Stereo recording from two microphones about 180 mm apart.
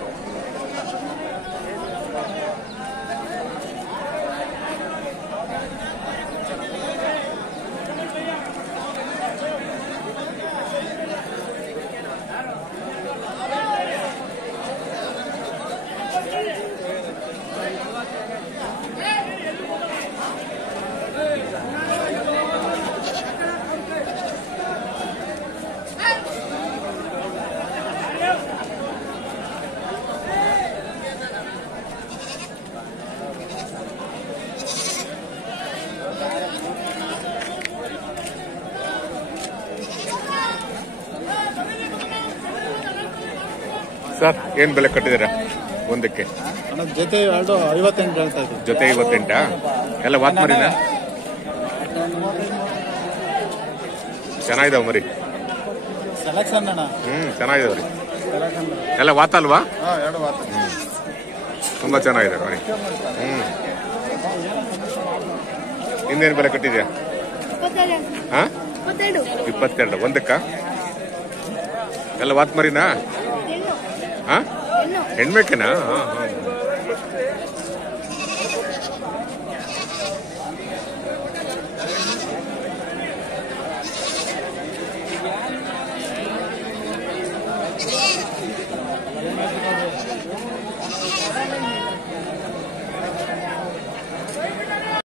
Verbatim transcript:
Sir ಏನ್ ಬೆಲೆ ಕಟ್ಟಿದ್ದೀರಾ ಒಂದಕ್ಕೆ? ಜೊತೆ ಎರಡು ಐವತ್ತೆಂಟು ಹೇಳ್ತಾ ಇದ್ದೀವಿ. ಜೊತೆ ಐವತ್ತೆಂಟಾ? ಎಲ್ಲ ವಾತ್ ಮರಿನಾ? ಚೆನ್ನಾಗಿದಾವ ಮರಿ. ಸೆಲೆಕ್ಷನ್ ಅಣ್ಣ. ಹ್ಮ್ ಚೆನ್ನಾಗಿದಾವ್ರಿ. ಎಲ್ಲ ವಾತ ಅಲ್ವಾ? ಎರಡು ವಾತ. ತುಂಬಾ ಚೆನ್ನಾಗಿದೆ ಮರಿ. ಹ್ಮ್ ಇನ್ನೇನು ಬೆಲೆ ಕಟ್ಟಿದ್ಯಾ? ಹಾ ಇಪ್ಪತ್ತೆರಡು ಒಂದಕ್ಕ? ಎಲ್ಲ ವಾತ್ ಮರಿನಾ? ಹಾ ಹೆಣ್ಮೇಕೆನಾ? ಹಾ ಹಾ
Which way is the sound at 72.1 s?
Centre (ahead or behind).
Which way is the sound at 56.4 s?
30° right (ahead or behind).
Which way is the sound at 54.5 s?
Centre (ahead or behind).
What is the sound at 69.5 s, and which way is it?
A man's voice, 5° left (ahead or behind).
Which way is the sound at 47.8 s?
35° right (ahead or behind).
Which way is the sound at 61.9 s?
Centre (ahead or behind).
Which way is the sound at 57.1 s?
5° right (ahead or behind).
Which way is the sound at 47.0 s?
35° right (ahead or behind).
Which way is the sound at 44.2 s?
10° right (ahead or behind).